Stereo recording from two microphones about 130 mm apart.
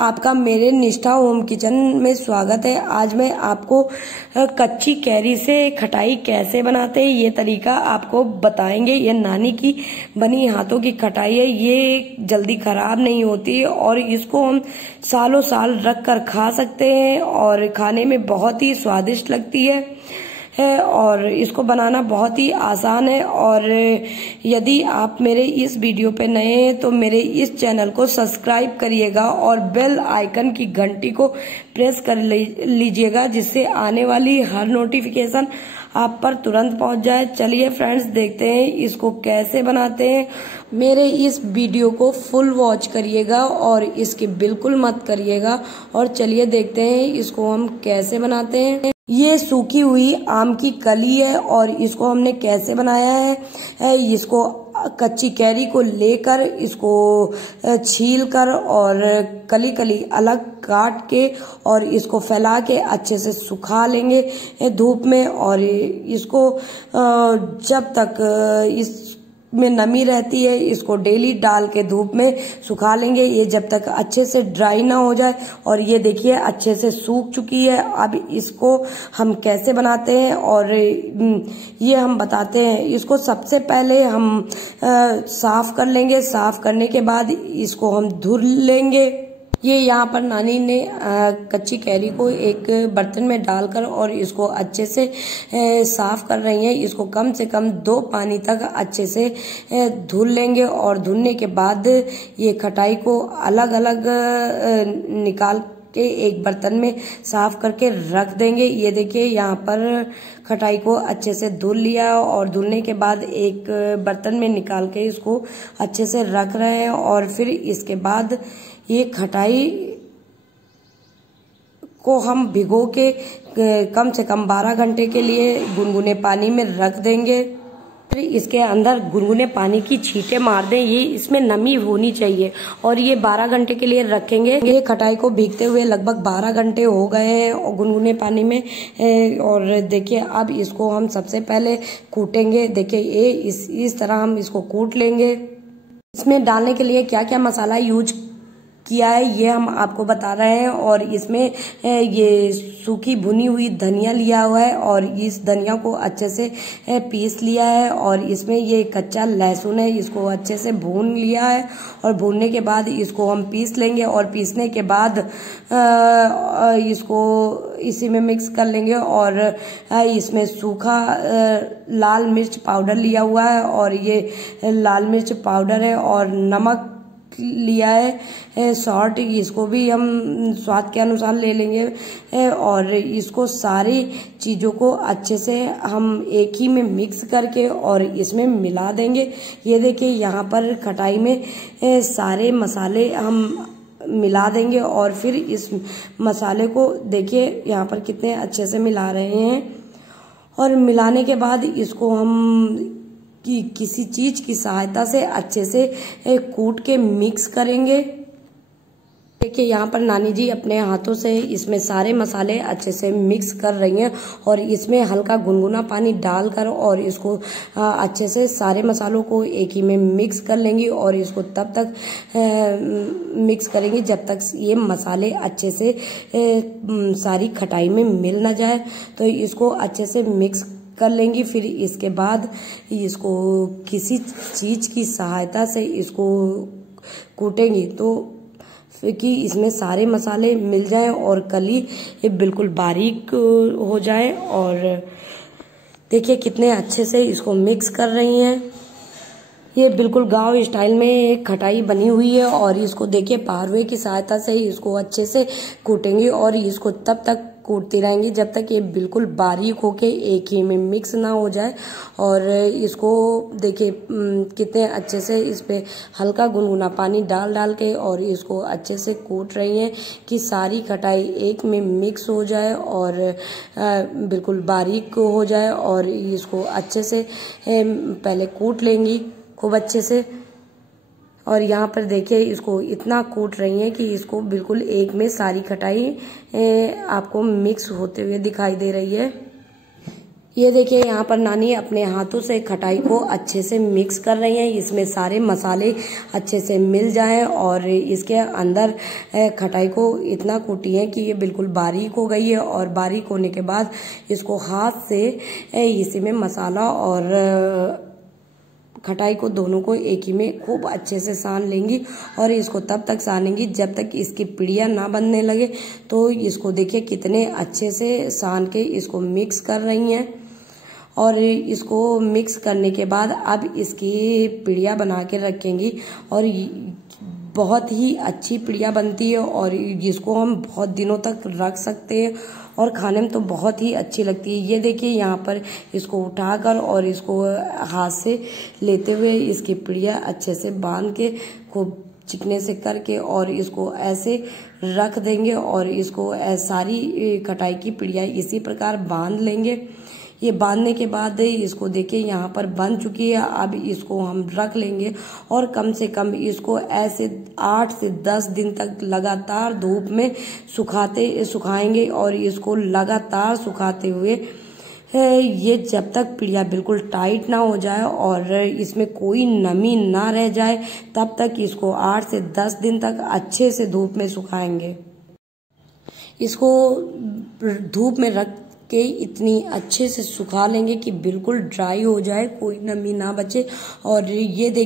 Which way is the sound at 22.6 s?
25° right (ahead or behind).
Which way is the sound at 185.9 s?
20° right (ahead or behind).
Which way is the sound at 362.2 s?
25° right (ahead or behind).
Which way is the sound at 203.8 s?
30° right (ahead or behind).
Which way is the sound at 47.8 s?
30° right (ahead or behind).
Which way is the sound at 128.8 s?
20° right (ahead or behind).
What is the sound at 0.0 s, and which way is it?
A woman's voice, 35° right (ahead or behind).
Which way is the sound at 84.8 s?
25° right (ahead or behind).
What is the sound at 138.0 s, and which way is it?
A woman's voice, 45° right (ahead or behind).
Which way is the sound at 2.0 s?
30° right (ahead or behind).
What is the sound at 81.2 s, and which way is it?
Speech, 15° right (ahead or behind).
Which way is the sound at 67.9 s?
25° right (ahead or behind).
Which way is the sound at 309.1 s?
35° right (ahead or behind).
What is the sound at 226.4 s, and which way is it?
A woman's voice, 30° right (ahead or behind).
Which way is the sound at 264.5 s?
25° right (ahead or behind).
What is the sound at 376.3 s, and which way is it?
A woman's voice, 25° right (ahead or behind).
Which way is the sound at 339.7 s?
30° right (ahead or behind).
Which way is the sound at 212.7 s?
25° right (ahead or behind).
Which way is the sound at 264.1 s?
15° right (ahead or behind).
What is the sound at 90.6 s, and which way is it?
A woman's voice, 25° right (ahead or behind).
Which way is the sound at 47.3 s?
15° right (ahead or behind).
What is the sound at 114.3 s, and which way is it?
A woman's voice, 10° right (ahead or behind).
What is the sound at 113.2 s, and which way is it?
Mantra, 20° right (ahead or behind).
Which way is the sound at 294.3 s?
15° right (ahead or behind).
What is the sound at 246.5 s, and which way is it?
A woman's voice, 15° right (ahead or behind).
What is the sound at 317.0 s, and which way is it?
A woman's voice, 30° right (ahead or behind).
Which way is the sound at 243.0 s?
15° right (ahead or behind).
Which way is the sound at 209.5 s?
30° right (ahead or behind).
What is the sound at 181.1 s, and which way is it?
A woman's voice, 35° right (ahead or behind).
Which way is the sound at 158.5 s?
25° right (ahead or behind).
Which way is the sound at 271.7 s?
30° right (ahead or behind).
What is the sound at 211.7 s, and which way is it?
A woman's voice, 5° right (ahead or behind).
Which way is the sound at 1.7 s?
15° right (ahead or behind).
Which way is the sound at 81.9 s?
25° right (ahead or behind).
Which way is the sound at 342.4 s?
30° right (ahead or behind).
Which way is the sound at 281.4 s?
25° right (ahead or behind).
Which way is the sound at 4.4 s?
15° right (ahead or behind).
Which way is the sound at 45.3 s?
30° right (ahead or behind).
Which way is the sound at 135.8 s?
25° right (ahead or behind).